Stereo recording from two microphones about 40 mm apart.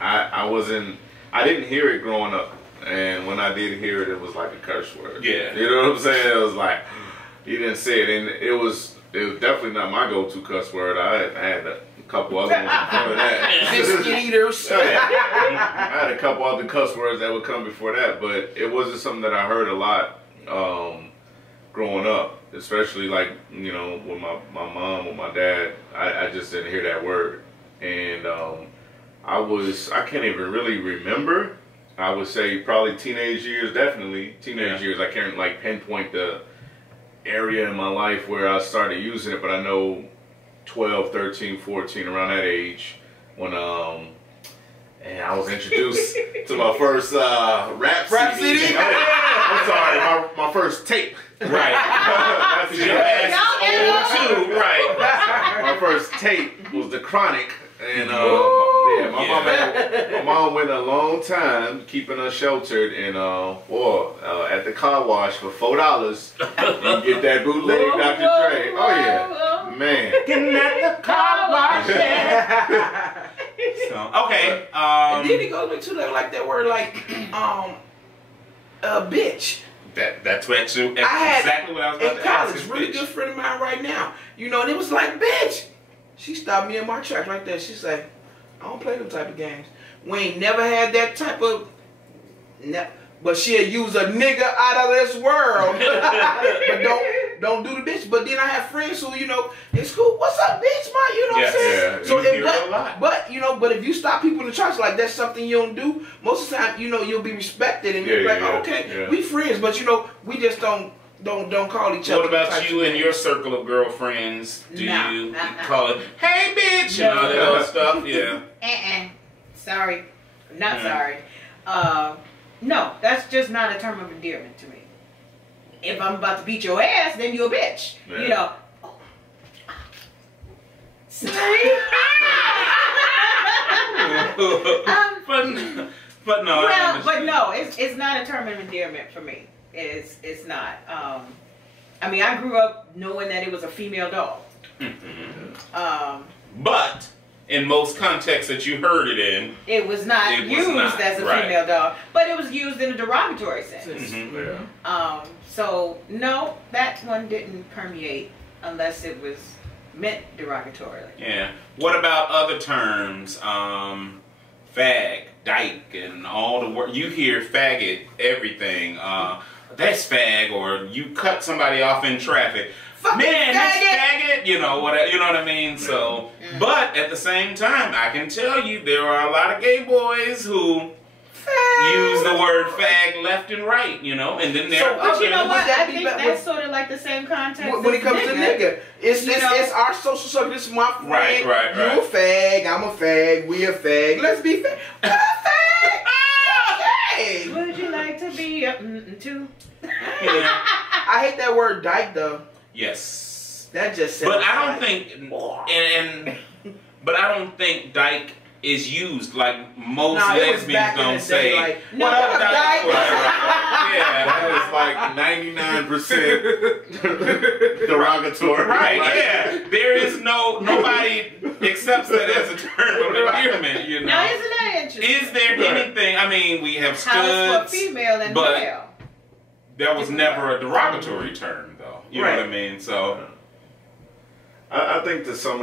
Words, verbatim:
I, I wasn't, I didn't hear it growing up. And when I did hear it, it was like a curse word. Yeah. You know what I'm saying? It was like, you didn't say it. And it was, it was definitely not my go-to cuss word. I, I had a couple other ones before that. Biscuit eaters. I had a couple other cuss words that would come before that, but it wasn't something that I heard a lot um, growing up. Especially like, you know, with my, my mom or my dad, I, I just didn't hear that word. And um, I was, I can't even really remember. I would say probably teenage years, definitely. Teenage yeah. years, I can't like pinpoint the area in my life where I started using it, but I know twelve, thirteen, fourteen, around that age, when um, and I was introduced to my first uh, rap, rap C D. C D? I'm sorry, my, my first tape. Right. That's your ass is old too. Right. My first tape was The Chronic. And uh, yeah, my, yeah. Mom had, my mom went a long time keeping us sheltered, and uh, boy, uh, at the car wash for four dollars, you can get that bootleg Doctor Dre. Oh yeah, man. Getting at the car wash. Yeah. So, okay. Um, and then he goes into that, like that word, like um, a bitch. That that's what actually, that's I had, exactly what I was about to ask. In college, really bitch. Good friend of mine right now. You know, and it was like, bitch. She stopped me in my tracks right there. She said, I don't play them type of games. We ain't never had that type of... Ne but she'll use a nigga out of this world. But don't don't do the bitch. But then I have friends who, you know, it's cool. What's up, bitch, man? You know yes, what I'm saying? Yeah, so you hear but, a lot. But, you know, but if you stop people in the tracks like that's something you don't do, most of the time, you know, you'll be respected. And yeah, you're like, yeah, oh, okay, yeah. we friends. But, you know, we just don't... Don't don't call each other. What about you and your circle of girlfriends? Do no, you uh -uh. call it, hey bitch, no. and all that other stuff? Yeah. Uh-uh. Sorry. Not mm. sorry. Uh, no, that's just not a term of endearment to me. If I'm about to beat your ass, then you're a bitch. Yeah. You know. Oh. Sorry. um, but, but no. Well, but no, it's it's not a term of endearment for me. It's, it's not. Um, I mean, I grew up knowing that it was a female dog. Mm-hmm. um, but in most contexts that you heard it in, it was not it used was not, as a right. female dog, but it was used in a derogatory sense. Mm-hmm. Yeah. Um, so, no, that one didn't permeate unless it was meant derogatorily. Yeah. What about other terms? Um, fag, dyke, and all the word. You hear faggot, everything. Uh, that's fag, or you cut somebody off in traffic. Fucking man, that's faggot. You know what? You know what I mean. So, mm. but at the same time, I can tell you there are a lot of gay boys who fag. use the word fag left and right. You know, and then there. So, but you know what? I think that's sort of like the same context. When, when it comes nigga. to nigga, it's this. It's our social circle. This is my friend. Right, right, right. You a fag. I'm a fag. We a fag. Let's be fag. I'm a fag. Hey. Would you like to be a mm-mm too? Yeah. I hate that word dyke though. Yes. That just sounds But I don't like, think and, and but I don't think dyke is used like most nah, lesbians don't say. Like, no, what up, dyke? Yeah, that was like ninety-nine percent derogatory. Right, like, yeah. There is no nobody accepts that as a term of endearment, you know. Now isn't that interesting? Is there anything I mean we have studs, how it's for female and but male. That was never a derogatory term though. You right. know what I mean? So I, I think to some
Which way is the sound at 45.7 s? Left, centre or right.
Centre.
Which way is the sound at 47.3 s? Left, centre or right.
Centre.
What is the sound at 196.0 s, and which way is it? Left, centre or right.
Crying, centre.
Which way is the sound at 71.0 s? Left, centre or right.
Centre.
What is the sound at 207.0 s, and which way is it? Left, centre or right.
A man's voice, centre.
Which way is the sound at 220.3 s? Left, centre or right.
Centre.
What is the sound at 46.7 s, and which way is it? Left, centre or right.
Speech, centre.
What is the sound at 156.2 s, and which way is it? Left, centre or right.
A man's voice, centre.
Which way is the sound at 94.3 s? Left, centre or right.
Centre.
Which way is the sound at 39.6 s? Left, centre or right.
Centre.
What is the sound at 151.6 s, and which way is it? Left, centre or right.
Speech, left.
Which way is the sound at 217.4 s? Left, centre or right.
Centre.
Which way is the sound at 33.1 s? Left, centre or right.
Centre.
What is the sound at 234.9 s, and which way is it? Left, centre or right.
Speech, centre.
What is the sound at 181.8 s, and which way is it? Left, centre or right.
A man's voice, centre.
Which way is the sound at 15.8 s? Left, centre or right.
Centre.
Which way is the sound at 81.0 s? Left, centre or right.
Centre.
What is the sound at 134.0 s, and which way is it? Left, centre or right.
Chuckle, centre.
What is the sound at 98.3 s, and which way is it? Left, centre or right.
Speech, centre.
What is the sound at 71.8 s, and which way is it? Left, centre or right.
Music, centre.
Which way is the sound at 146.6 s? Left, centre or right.
Centre.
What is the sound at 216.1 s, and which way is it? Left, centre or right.
Speech, centre.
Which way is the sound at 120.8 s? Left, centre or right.
Centre.